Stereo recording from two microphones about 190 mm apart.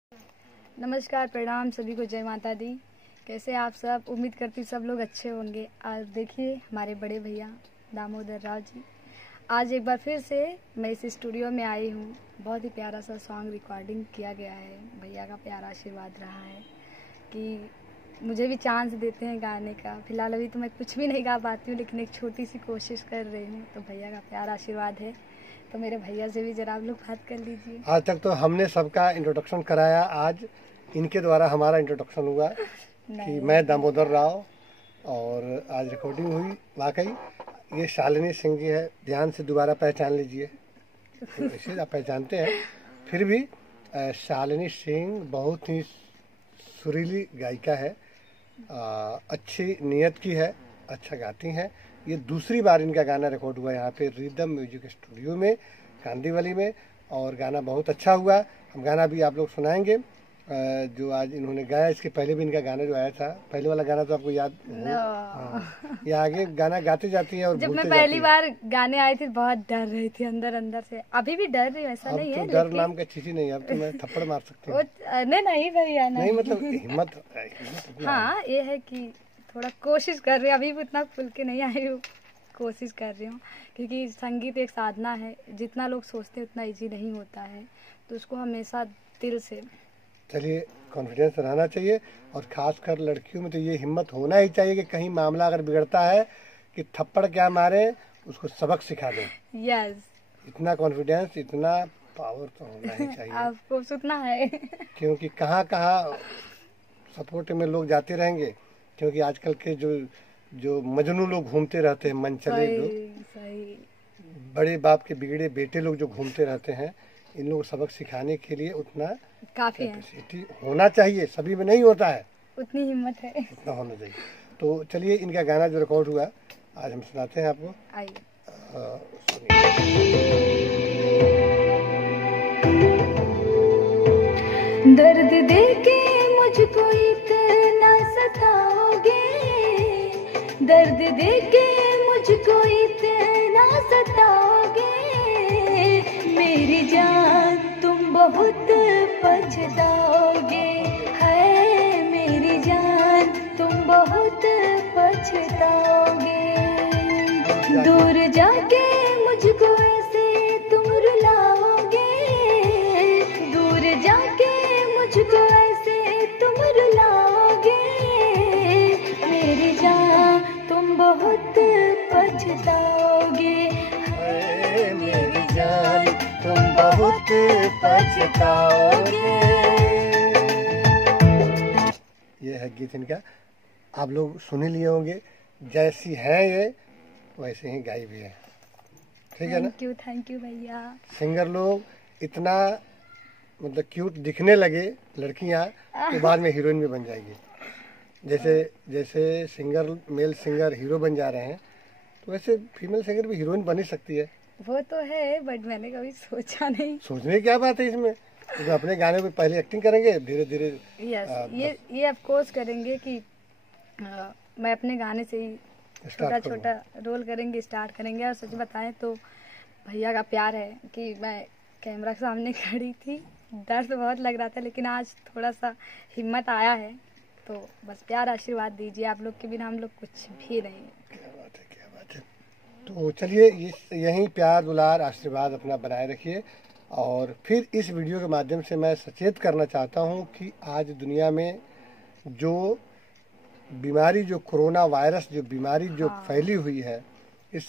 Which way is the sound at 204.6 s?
10° left (ahead or behind).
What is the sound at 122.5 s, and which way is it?
Speech, 10° left (ahead or behind).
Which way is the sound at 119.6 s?
15° left (ahead or behind).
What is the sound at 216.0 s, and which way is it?
Speech, 15° right (ahead or behind).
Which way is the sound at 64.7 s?
10° left (ahead or behind).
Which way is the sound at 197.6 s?
10° left (ahead or behind).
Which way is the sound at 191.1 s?
10° right (ahead or behind).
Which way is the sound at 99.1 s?
10° left (ahead or behind).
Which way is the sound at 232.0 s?
15° right (ahead or behind).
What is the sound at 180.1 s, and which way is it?
Music, 35° left (ahead or behind).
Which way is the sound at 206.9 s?
10° right (ahead or behind).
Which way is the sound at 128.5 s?
15° right (ahead or behind).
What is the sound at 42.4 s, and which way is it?
Speech, 10° left (ahead or behind).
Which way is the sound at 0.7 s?
10° left (ahead or behind).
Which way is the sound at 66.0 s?
10° right (ahead or behind).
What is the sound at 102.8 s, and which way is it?
Speech, 15° left (ahead or behind).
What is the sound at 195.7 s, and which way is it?
Speech, 15° left (ahead or behind).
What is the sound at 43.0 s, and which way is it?
Speech, 10° right (ahead or behind).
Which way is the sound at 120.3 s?
10° right (ahead or behind).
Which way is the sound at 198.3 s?
10° right (ahead or behind).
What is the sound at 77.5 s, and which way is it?
Speech, 10° left (ahead or behind).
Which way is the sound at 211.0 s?
10° left (ahead or behind).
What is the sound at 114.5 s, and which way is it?
Speech, 10° right (ahead or behind).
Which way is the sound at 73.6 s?
10° left (ahead or behind).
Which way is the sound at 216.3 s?
10° left (ahead or behind).